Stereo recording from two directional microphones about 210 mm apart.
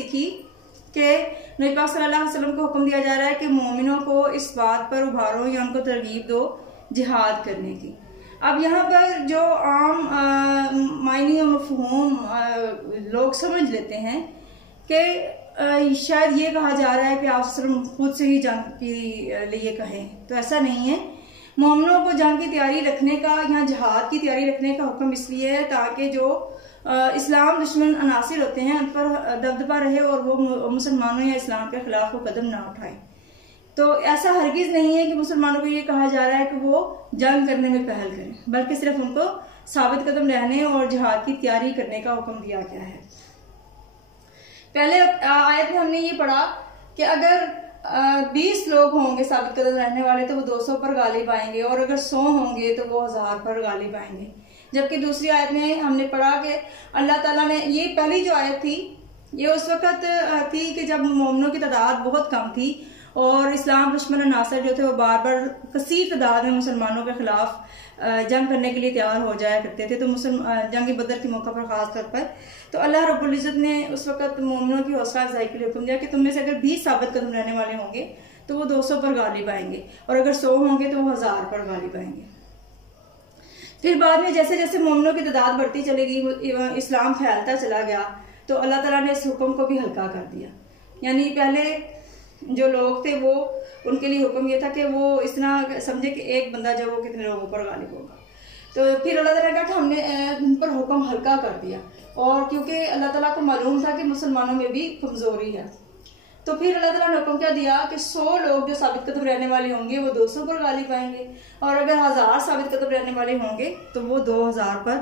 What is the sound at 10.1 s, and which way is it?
A man's voice, 55° right (ahead or behind).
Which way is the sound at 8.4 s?
55° right (ahead or behind).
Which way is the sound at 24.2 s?
55° right (ahead or behind).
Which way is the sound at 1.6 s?
55° right (ahead or behind).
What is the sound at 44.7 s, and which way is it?
A woman's voice, 50° right (ahead or behind).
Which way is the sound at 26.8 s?
55° right (ahead or behind).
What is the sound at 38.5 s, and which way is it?
Speech, 55° right (ahead or behind).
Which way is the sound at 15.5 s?
55° right (ahead or behind).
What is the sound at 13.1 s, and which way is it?
A man's voice, 55° right (ahead or behind).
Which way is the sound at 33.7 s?
55° right (ahead or behind).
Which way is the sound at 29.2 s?
55° right (ahead or behind).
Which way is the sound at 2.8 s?
55° right (ahead or behind).